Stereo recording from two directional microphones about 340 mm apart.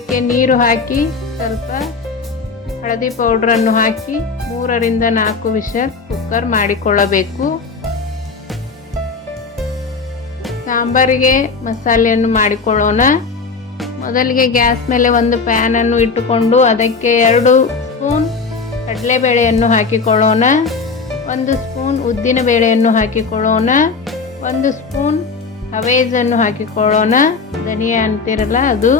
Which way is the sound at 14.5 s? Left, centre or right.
Left.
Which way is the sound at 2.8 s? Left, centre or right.
Left.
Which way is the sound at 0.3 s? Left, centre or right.
Left.